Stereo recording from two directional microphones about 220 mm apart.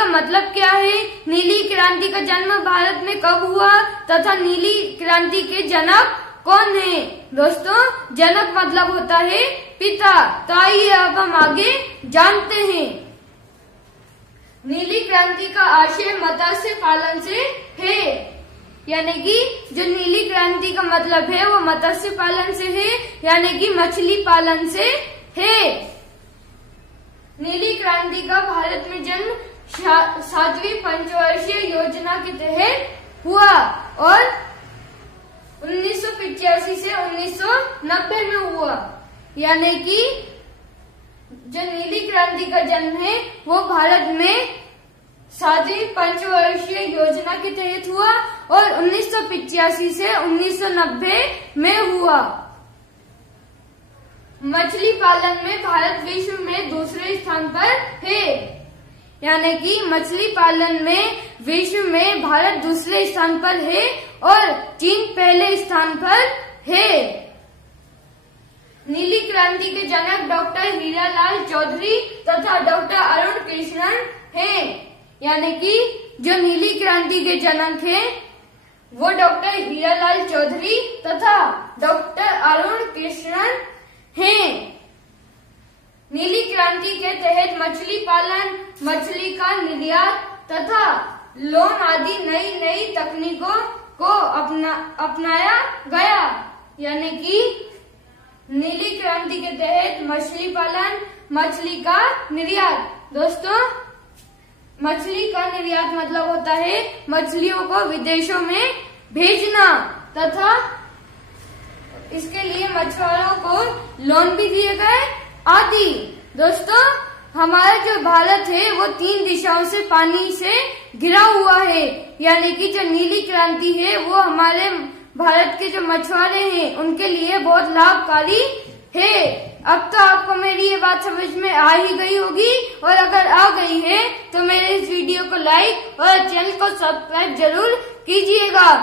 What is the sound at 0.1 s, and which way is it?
A woman's voice, 5° left (ahead or behind).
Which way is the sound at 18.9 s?
10° left (ahead or behind).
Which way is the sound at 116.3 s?
20° left (ahead or behind).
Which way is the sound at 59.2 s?
10° left (ahead or behind).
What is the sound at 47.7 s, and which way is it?
A woman's voice, 15° left (ahead or behind).